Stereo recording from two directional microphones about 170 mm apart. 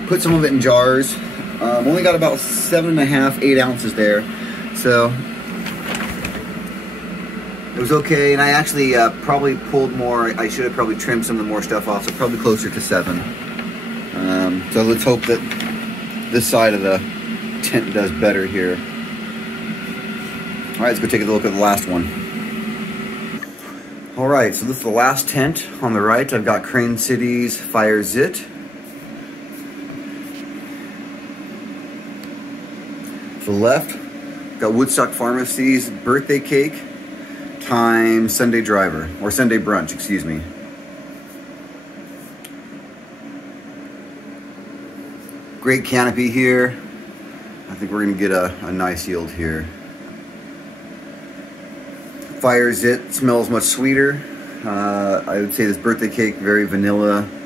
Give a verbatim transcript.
Put some of it in jars. Um, only got about seven and a half, eight ounces there. So it was okay. And I actually uh, probably pulled more. I should have probably trimmed some of the more stuff off. So probably closer to seven. Um, so let's hope that this side of the tent does better here. All right, let's go take a look at the last one. All right, so this is the last tent on the right. I've got Crane City's Fire Zit. To the left, got Woodstock Pharmacy's Birthday Cake times Sunday Driver, or Sunday Brunch, excuse me. Great canopy here. I think we're gonna get a, a nice yield here. Fire Zit smells much sweeter. Uh, I would say this birthday cake, very vanilla,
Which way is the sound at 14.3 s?
15° right (ahead or behind).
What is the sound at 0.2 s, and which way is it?
Speech, 5° left (ahead or behind).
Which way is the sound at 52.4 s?
Centre (ahead or behind).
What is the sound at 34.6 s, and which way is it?
Speech, centre (ahead or behind).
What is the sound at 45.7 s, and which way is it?
Speech, centre (ahead or behind).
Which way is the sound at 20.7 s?
Centre (ahead or behind).